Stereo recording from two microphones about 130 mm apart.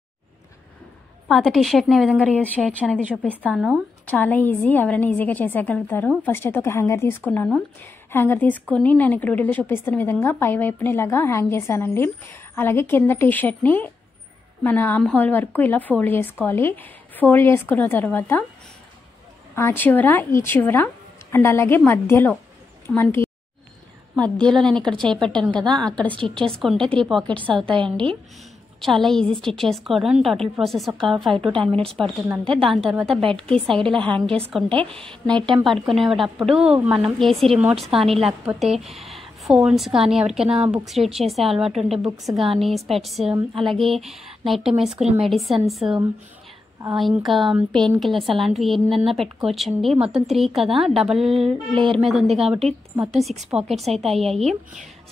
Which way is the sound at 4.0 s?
10° left (ahead or behind).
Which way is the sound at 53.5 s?
5° right (ahead or behind).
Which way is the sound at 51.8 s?
40° right (ahead or behind).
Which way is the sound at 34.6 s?
45° right (ahead or behind).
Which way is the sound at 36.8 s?
Centre (ahead or behind).